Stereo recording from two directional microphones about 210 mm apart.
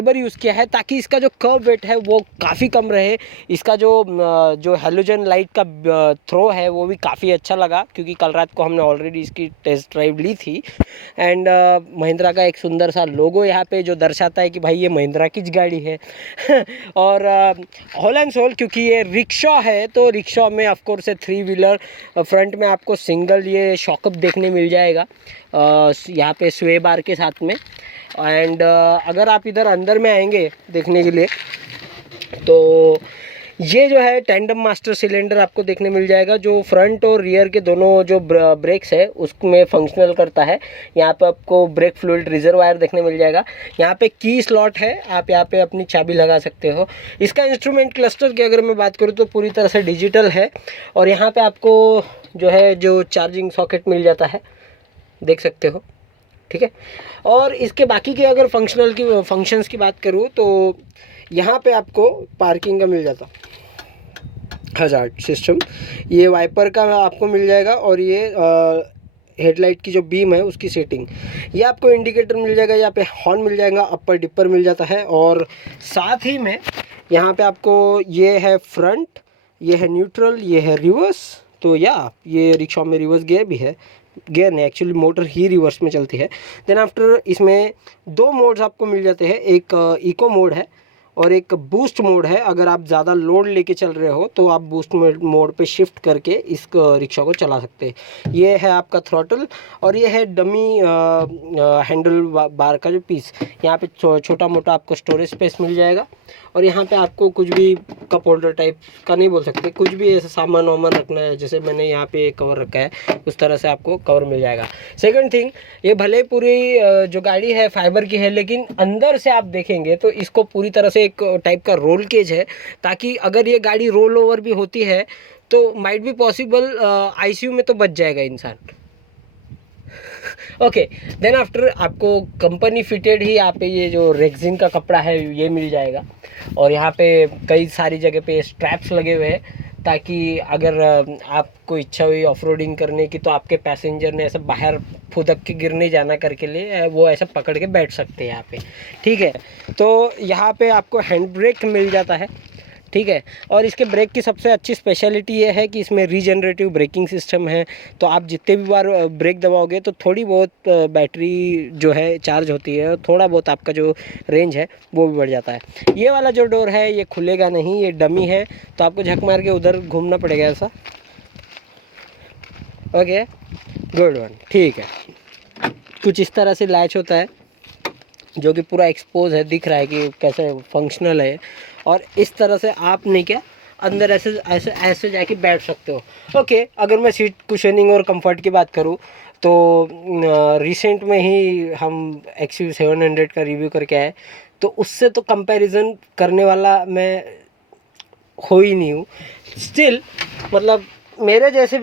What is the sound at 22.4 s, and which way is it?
Speech, 45° right (ahead or behind).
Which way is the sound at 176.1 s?
50° right (ahead or behind).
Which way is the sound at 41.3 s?
25° right (ahead or behind).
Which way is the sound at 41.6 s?
45° right (ahead or behind).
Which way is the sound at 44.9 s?
55° right (ahead or behind).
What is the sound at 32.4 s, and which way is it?
Speech, 45° right (ahead or behind).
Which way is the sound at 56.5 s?
55° right (ahead or behind).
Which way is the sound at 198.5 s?
45° right (ahead or behind).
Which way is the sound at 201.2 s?
10° right (ahead or behind).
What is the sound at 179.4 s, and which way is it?
Speech, 50° right (ahead or behind).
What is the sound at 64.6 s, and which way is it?
Speech, 40° right (ahead or behind).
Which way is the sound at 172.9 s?
45° right (ahead or behind).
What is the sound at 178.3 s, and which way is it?
Speech, 50° right (ahead or behind).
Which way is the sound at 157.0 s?
50° right (ahead or behind).